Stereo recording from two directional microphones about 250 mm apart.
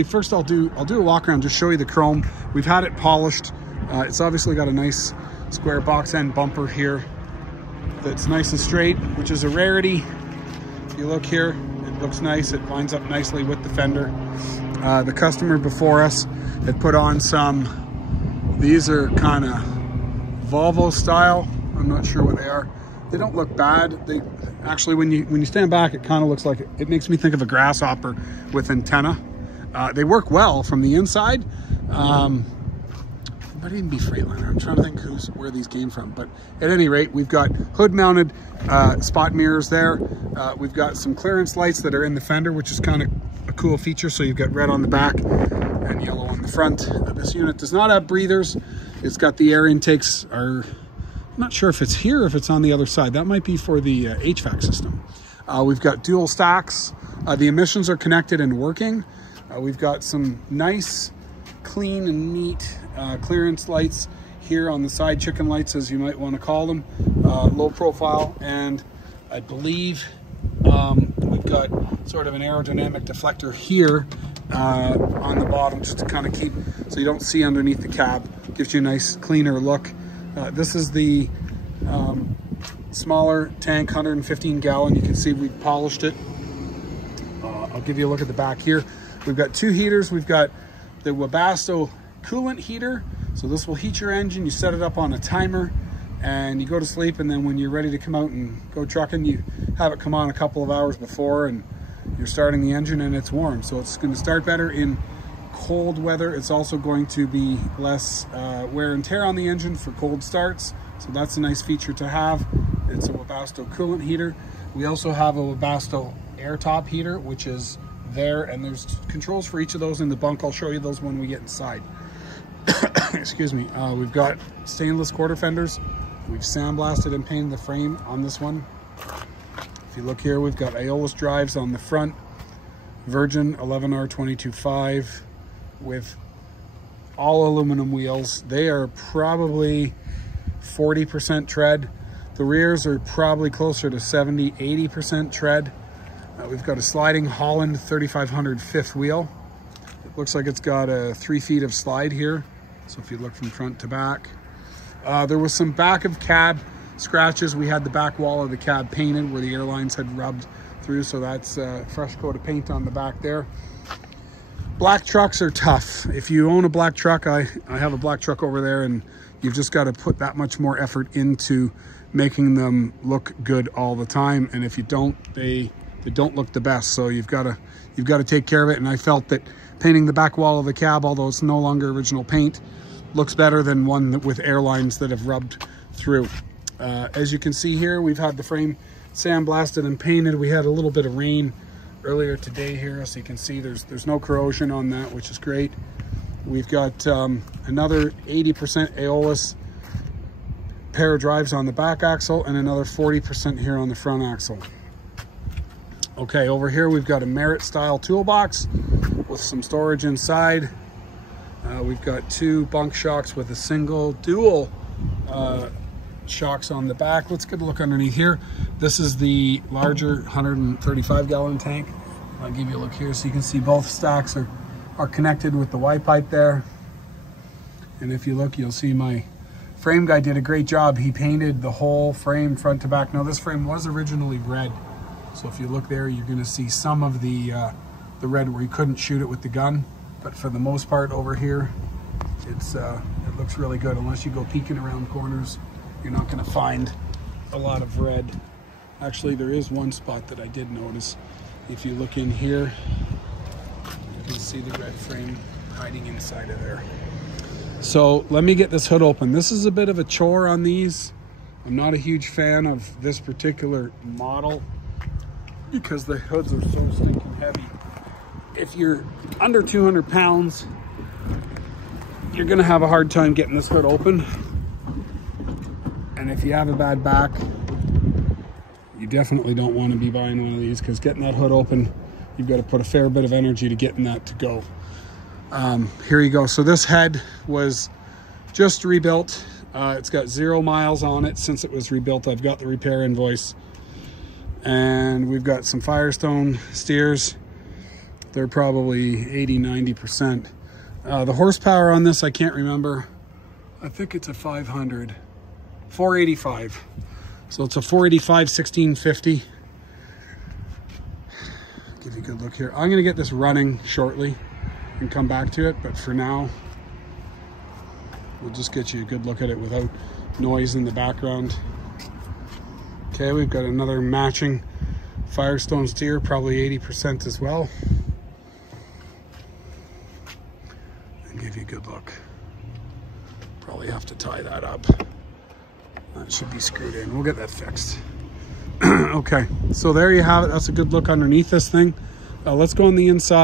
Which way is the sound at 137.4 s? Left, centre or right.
Centre.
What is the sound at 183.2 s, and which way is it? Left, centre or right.
Speech, centre.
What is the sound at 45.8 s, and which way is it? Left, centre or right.
Speech, centre.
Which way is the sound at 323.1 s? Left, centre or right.
Centre.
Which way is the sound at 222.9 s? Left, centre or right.
Right.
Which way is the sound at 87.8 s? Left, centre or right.
Centre.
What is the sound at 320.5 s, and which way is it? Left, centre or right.
Speech, right.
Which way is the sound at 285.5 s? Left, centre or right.
Centre.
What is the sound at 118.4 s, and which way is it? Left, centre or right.
Speech, centre.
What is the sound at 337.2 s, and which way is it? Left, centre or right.
Speech, centre.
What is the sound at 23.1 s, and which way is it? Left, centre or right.
Speech, centre.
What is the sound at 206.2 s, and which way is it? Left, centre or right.
Speech, centre.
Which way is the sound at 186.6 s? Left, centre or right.
Centre.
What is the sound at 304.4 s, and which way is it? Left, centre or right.
Speech, centre.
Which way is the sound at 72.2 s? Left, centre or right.
Right.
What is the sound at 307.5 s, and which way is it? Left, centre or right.
Speech, right.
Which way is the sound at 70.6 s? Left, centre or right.
Right.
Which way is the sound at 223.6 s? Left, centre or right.
Centre.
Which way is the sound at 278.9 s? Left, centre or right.
Right.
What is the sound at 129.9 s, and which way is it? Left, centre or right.
Speech, centre.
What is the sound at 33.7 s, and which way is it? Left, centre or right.
Speech, centre.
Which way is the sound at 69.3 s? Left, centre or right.
Right.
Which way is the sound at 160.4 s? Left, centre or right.
Centre.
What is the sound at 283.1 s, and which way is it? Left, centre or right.
Speech, right.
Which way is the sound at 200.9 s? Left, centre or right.
Centre.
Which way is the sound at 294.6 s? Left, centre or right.
Centre.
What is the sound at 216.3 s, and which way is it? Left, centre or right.
Speech, centre.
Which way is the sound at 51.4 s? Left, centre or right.
Right.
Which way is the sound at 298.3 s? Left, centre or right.
Centre.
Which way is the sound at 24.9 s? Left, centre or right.
Centre.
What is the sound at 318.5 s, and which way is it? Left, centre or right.
Speech, centre.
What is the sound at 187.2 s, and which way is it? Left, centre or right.
Speech, centre.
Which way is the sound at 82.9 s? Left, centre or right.
Centre.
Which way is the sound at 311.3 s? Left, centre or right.
Centre.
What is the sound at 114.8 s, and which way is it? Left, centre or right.
Speech, centre.